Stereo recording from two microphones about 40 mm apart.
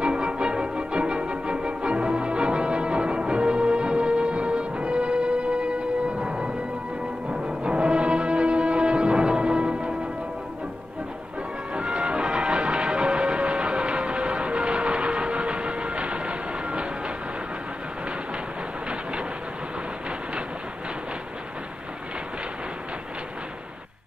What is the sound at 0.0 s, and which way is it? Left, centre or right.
Music, right.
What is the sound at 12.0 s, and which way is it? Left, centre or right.
Music, right.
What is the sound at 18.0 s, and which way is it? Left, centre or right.
Train, right.